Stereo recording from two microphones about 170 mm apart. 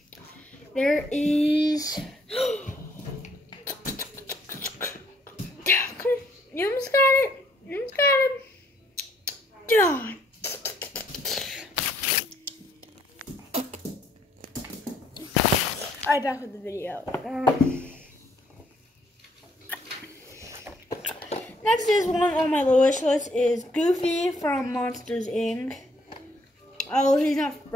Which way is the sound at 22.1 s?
5° left (ahead or behind).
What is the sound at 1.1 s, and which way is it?
Female singing, 40° left (ahead or behind).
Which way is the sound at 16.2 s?
20° left (ahead or behind).